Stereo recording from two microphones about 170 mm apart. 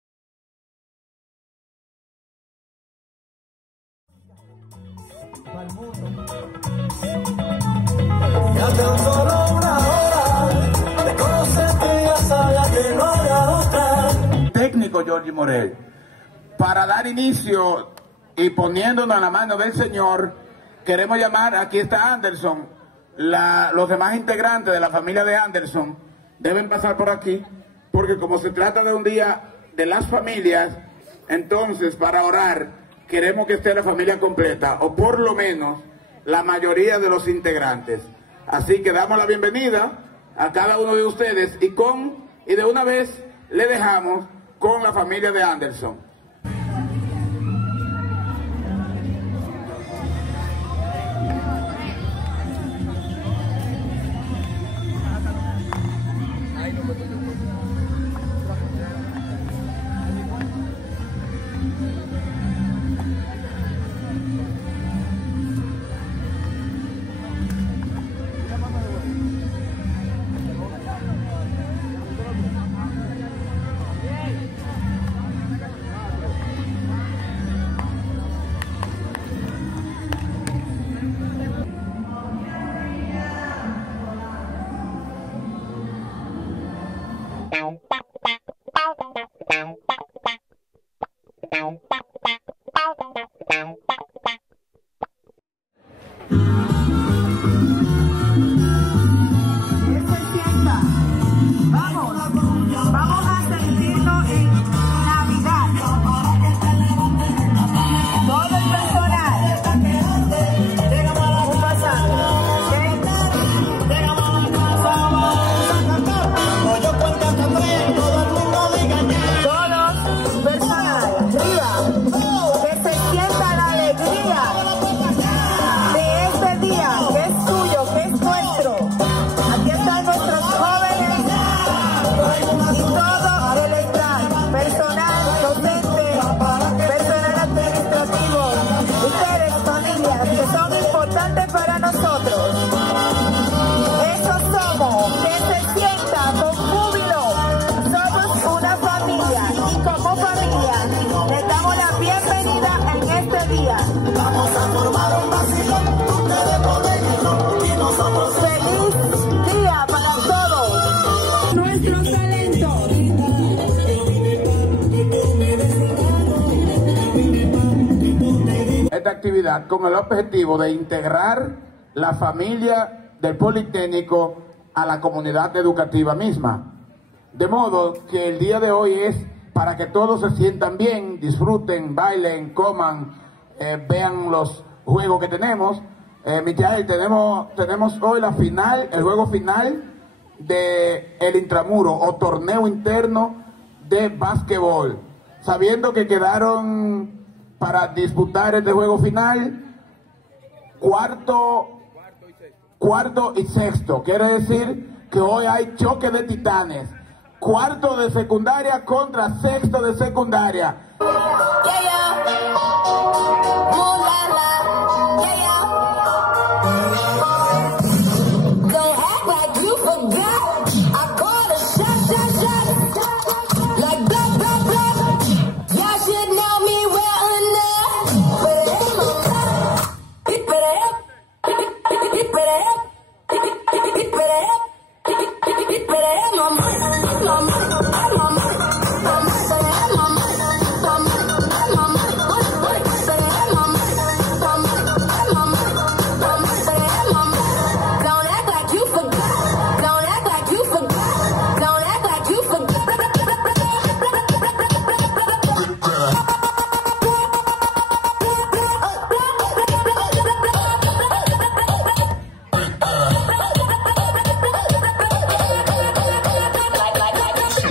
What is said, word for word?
Ya tan solo una hora de conocerte, ya sabía que no había otra. Técnico Georgie Morel, para dar inicio y poniéndonos en la mano del Señor, queremos llamar, aquí está Anderson, la, los demás integrantes de la familia de Anderson deben pasar por aquí, porque como se trata de un día de las familias, entonces para orar queremos que esté la familia completa, o por lo menos la mayoría de los integrantes. Así que damos la bienvenida a cada uno de ustedes y con y de una vez le dejamos con la familia de Anderson. Esta actividad con el objetivo de integrar la familia del Politécnico a la comunidad educativa misma. De modo que el día de hoy es para que todos se sientan bien, disfruten, bailen, coman, eh, vean los juegos que tenemos. Eh, Michael, tenemos, tenemos hoy la final, el juego final de el intramuro o torneo interno de básquetbol, sabiendo que quedaron para disputar este juego final cuarto, cuarto y sexto. Quiere decir que hoy hay choque de titanes, cuarto de secundaria contra sexto de secundaria.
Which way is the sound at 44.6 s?
50° right (ahead or behind).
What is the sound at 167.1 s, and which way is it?
Music, 75° right (ahead or behind).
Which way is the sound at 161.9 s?
60° right (ahead or behind).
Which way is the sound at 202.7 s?
25° right (ahead or behind).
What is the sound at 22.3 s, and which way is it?
A man's voice, 40° right (ahead or behind).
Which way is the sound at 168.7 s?
30° right (ahead or behind).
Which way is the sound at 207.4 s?
25° right (ahead or behind).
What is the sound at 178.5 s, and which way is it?
A man's voice, 25° right (ahead or behind).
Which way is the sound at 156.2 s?
20° right (ahead or behind).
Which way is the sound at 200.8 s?
25° right (ahead or behind).